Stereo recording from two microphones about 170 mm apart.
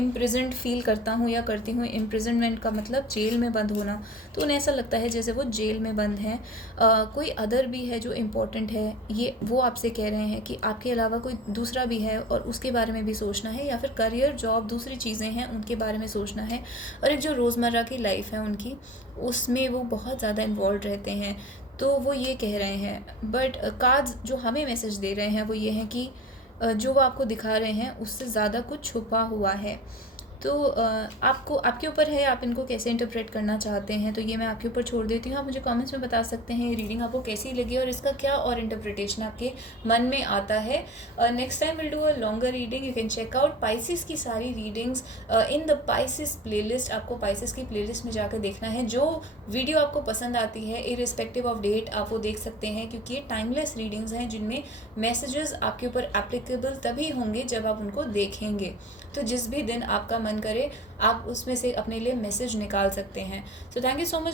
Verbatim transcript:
Imprisoned feel करता हूँ या करती हूँ। इम्प्रिजनमेंट का मतलब जेल में बंद होना, तो उन्हें ऐसा लगता है जैसे वो जेल में बंद हैं। कोई अदर भी है जो इम्पोर्टेंट है, ये वो आपसे कह रहे हैं कि आपके अलावा कोई दूसरा भी है और उसके बारे में भी सोचना है, या फिर करियर, जॉब, दूसरी चीज़ें हैं उनके बारे में सोचना है। और एक जो रोज़मर्रा की लाइफ है उनकी, उसमें वो बहुत ज़्यादा इन्वॉल्व रहते हैं, तो वो ये कह रहे हैं। बट कार्ड्स जो हमें मैसेज दे रहे हैं वो ये हैं कि जो वो आपको दिखा रहे हैं उससे ज़्यादा कुछ छुपा हुआ है। तो आपको आपके ऊपर है आप इनको कैसे इंटरप्रेट करना चाहते हैं, तो ये मैं आपके ऊपर छोड़ देती हूँ। आप मुझे कमेंट्स में बता सकते हैं ये रीडिंग आपको कैसी लगी और इसका क्या और इंटरप्रिटेशन आपके मन में आता है। Next time will do a longer reading. You can check out Pisces की सारी readings in the Pisces playlist. आपको पाइसिस की प्लेलिस्ट में जाकर देखना है। जो वीडियो आपको पसंद आती है इररिस्पेक्टिव ऑफ डेट आप वो देख सकते हैं, क्योंकि ये टाइमलेस रीडिंग्स हैं जिनमें मैसेजेस आपके ऊपर एप्लीकेबल तभी होंगे जब आप उनको देखेंगे। तो जिस भी दिन आपका मन करे आप उसमें से अपने लिए मैसेज निकाल सकते हैं। So thank you so much.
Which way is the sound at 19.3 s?
90° left.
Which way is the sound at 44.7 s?
90° left.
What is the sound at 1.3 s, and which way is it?
A woman's voice, 55° left (ahead or behind).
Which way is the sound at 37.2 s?
70° left (ahead or behind).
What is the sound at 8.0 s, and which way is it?
A woman's voice, 65° left (ahead or behind).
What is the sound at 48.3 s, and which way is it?
A woman's voice, 90° left.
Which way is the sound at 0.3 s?
65° left (ahead or behind).